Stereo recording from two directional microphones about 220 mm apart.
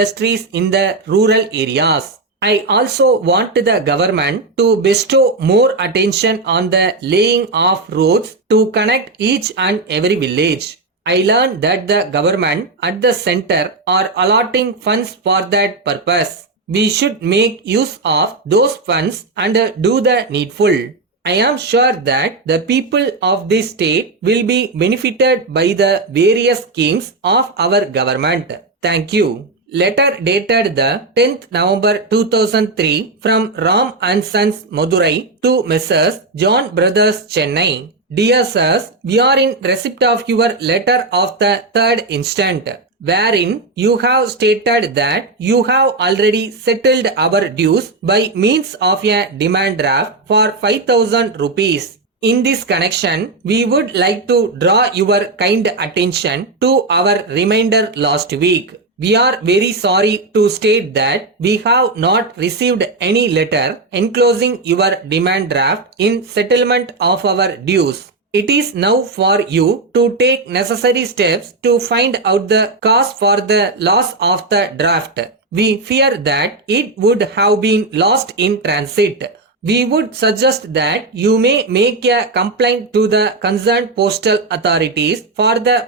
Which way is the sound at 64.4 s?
50° right (ahead or behind).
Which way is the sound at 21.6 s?
50° right (ahead or behind).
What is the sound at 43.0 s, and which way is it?
Speech, 50° right (ahead or behind).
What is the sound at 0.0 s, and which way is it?
Speech, 50° right (ahead or behind).